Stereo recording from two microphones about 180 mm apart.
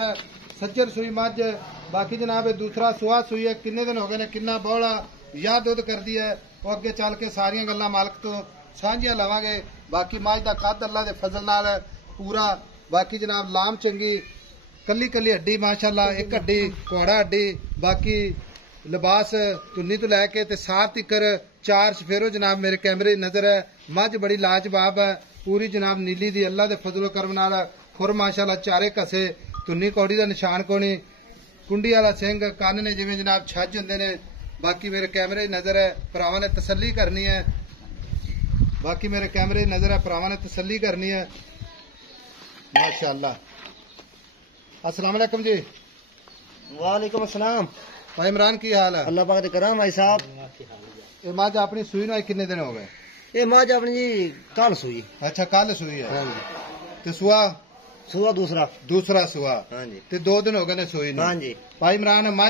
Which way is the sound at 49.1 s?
55° left (ahead or behind).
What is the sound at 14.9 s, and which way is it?
A man's voice, 45° right (ahead or behind).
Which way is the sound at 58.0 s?
65° left (ahead or behind).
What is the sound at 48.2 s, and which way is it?
A man's voice, 65° right (ahead or behind).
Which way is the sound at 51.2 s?
25° right (ahead or behind).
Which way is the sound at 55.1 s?
45° left (ahead or behind).